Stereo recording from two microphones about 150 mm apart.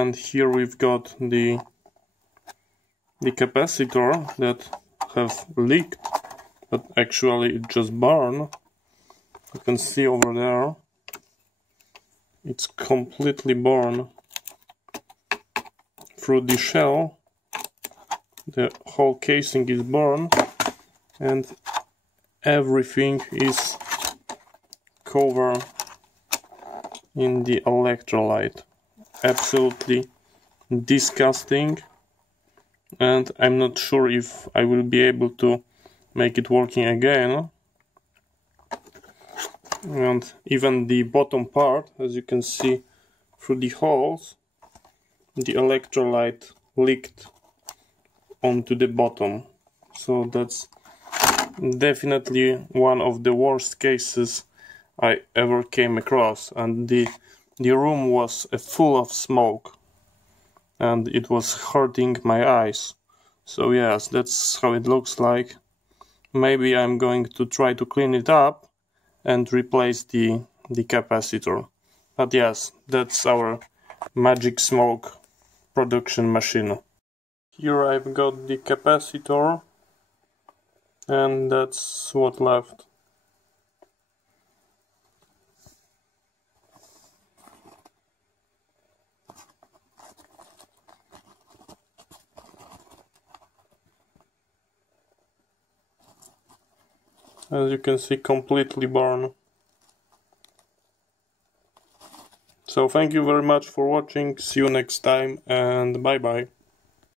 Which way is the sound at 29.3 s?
5° right (ahead or behind).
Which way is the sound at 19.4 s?
10° right (ahead or behind).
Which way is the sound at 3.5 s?
45° left (ahead or behind).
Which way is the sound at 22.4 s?
40° left (ahead or behind).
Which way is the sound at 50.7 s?
10° left (ahead or behind).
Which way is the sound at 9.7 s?
20° right (ahead or behind).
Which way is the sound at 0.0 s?
30° left (ahead or behind).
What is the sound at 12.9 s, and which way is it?
Speech, 10° right (ahead or behind).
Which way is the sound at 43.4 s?
Centre (ahead or behind).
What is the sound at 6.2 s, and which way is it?
Speech, 10° right (ahead or behind).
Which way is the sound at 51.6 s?
10° right (ahead or behind).